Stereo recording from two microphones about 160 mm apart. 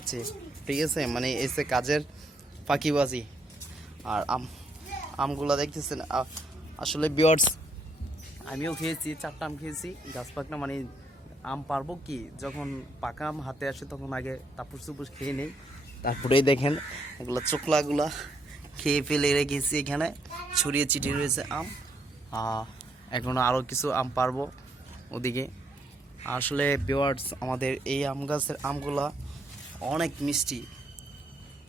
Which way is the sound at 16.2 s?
35° left (ahead or behind).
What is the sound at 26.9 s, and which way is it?
Speech, 30° left (ahead or behind).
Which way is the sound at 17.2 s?
20° left (ahead or behind).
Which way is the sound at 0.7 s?
Centre (ahead or behind).